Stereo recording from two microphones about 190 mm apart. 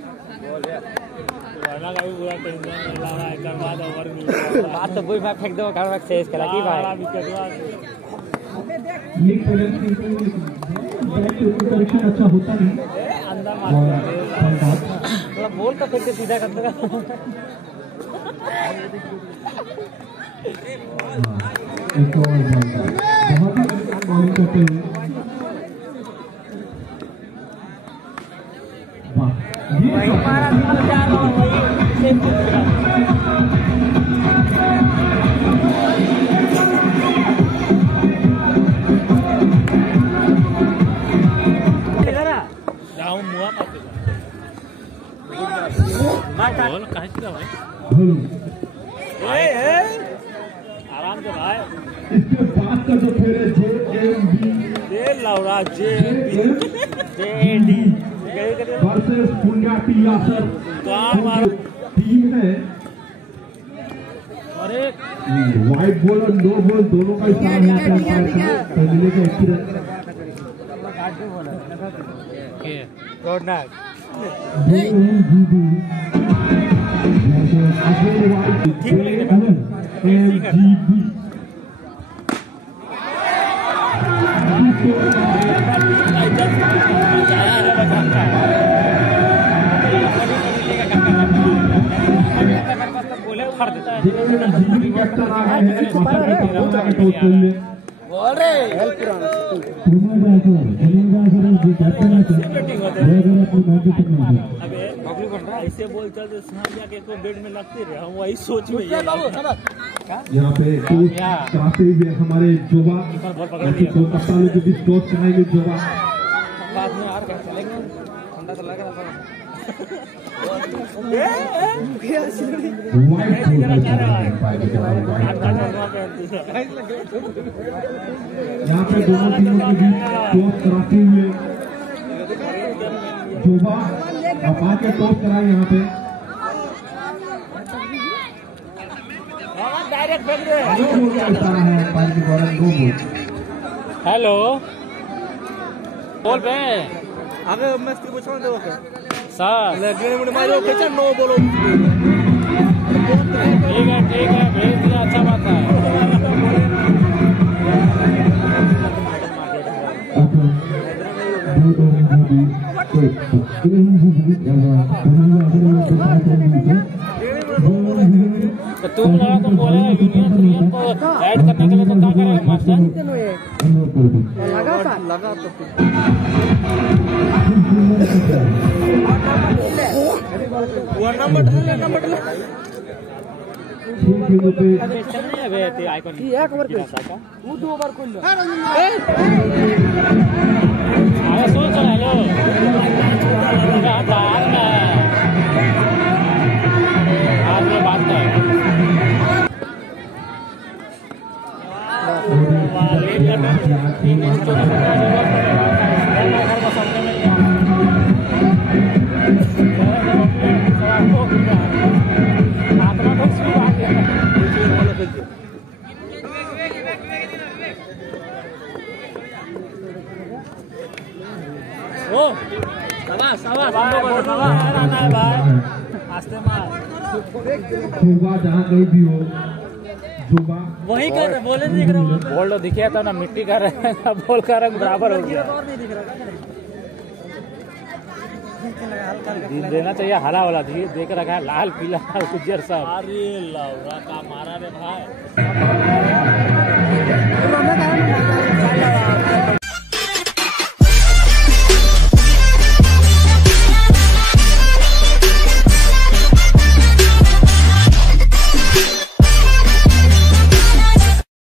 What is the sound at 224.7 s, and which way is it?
Music, 50° left (ahead or behind).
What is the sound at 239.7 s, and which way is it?
Speech, 55° left (ahead or behind).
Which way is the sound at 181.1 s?
50° right (ahead or behind).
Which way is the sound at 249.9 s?
Centre (ahead or behind).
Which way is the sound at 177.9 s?
50° right (ahead or behind).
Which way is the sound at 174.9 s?
45° right (ahead or behind).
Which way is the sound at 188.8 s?
55° right (ahead or behind).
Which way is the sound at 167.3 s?
55° right (ahead or behind).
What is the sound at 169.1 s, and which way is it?
A man's voice, 40° left (ahead or behind).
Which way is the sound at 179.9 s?
50° right (ahead or behind).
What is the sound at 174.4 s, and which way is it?
Chatter, 45° right (ahead or behind).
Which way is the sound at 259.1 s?
Centre (ahead or behind).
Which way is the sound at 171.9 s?
40° left (ahead or behind).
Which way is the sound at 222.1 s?
65° left (ahead or behind).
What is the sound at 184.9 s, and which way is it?
Speech, 40° left (ahead or behind).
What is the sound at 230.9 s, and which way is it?
Speech, 55° left (ahead or behind).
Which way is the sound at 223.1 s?
55° left (ahead or behind).